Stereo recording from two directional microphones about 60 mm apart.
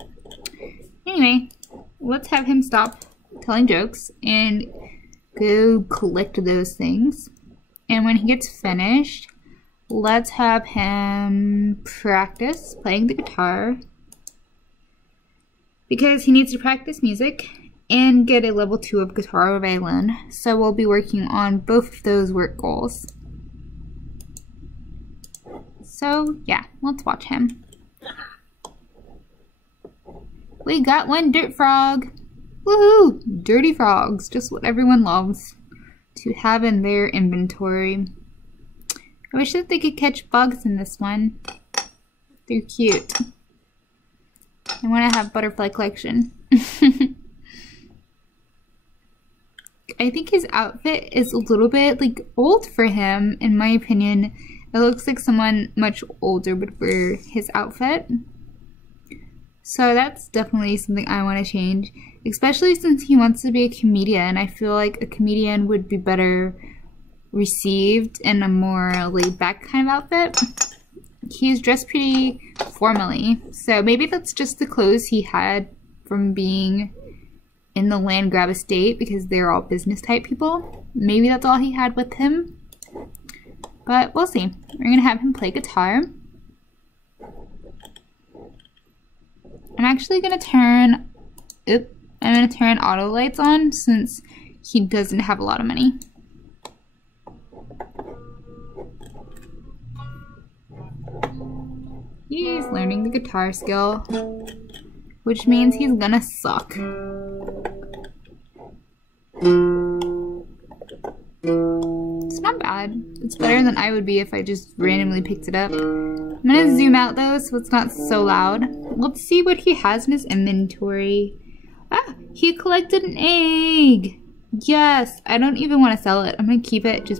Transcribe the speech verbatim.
Anyway, let's have him stop telling jokes and go collect those things. And when he gets finished, let's have him practice playing the guitar, because he needs to practice music and get a level two of guitar or violin. So we'll be working on both of those work goals. So yeah, let's watch him. We got one dirt frog. Woohoo! Dirty frogs, just what everyone loves to have in their inventory. I wish that they could catch bugs in this one. They're cute. I want to have butterfly collection. I think his outfit is a little bit like old for him, in my opinion. It looks like someone much older would wear his outfit. So that's definitely something I want to change, especially since he wants to be a comedian. I feel like a comedian would be better received in a more laid back kind of outfit. He's dressed pretty formally, so maybe that's just the clothes he had from being in the land grab estate, because they're all business type people. Maybe that's all he had with him, but we'll see. We're gonna have him play guitar. I'm actually gonna turn, oop, I'm gonna turn auto lights on since he doesn't have a lot of money. He's learning the guitar skill, which means he's gonna suck. It's not bad. It's better than I would be if I just randomly picked it up. I'm gonna zoom out though so it's not so loud. Let's see what he has in his inventory. Ah, he collected an egg! Yes! I don't even want to sell it. I'm gonna keep it just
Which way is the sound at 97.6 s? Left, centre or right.
Right.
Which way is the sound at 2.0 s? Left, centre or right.
Left.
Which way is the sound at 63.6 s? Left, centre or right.
Left.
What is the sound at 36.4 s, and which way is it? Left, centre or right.
Speech, left.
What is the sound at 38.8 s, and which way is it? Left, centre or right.
Speech, left.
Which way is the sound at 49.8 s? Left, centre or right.
Left.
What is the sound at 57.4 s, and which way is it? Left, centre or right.
Speech, left.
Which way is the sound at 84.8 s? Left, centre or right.
Left.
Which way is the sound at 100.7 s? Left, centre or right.
Right.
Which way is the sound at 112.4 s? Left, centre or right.
Left.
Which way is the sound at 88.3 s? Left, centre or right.
Right.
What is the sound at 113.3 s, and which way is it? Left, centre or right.
A woman's voice, left.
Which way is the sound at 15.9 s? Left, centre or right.
Left.